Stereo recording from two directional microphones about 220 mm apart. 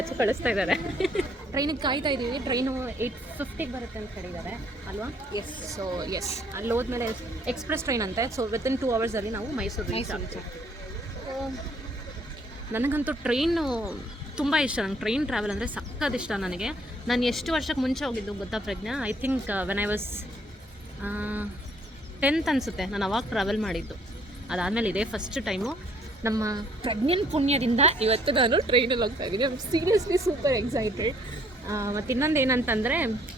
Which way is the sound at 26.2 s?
15° right (ahead or behind).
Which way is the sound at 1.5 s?
20° right (ahead or behind).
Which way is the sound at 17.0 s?
Centre (ahead or behind).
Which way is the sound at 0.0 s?
10° right (ahead or behind).